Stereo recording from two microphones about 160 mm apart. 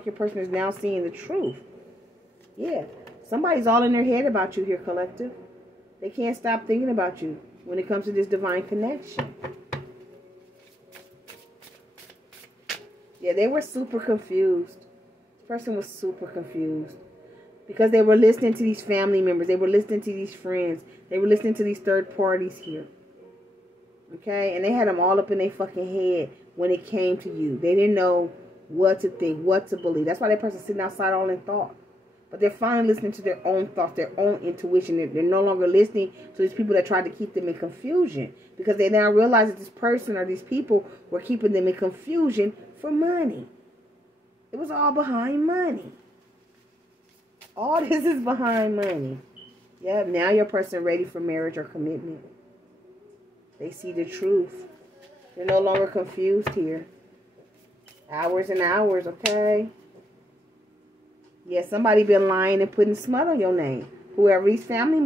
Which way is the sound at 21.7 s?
15° right (ahead or behind).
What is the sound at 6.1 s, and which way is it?
Speech, 15° right (ahead or behind).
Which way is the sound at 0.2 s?
10° right (ahead or behind).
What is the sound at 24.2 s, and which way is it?
Speech, 10° right (ahead or behind).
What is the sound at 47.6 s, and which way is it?
A woman's voice, 10° right (ahead or behind).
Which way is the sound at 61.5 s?
15° right (ahead or behind).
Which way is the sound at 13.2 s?
15° right (ahead or behind).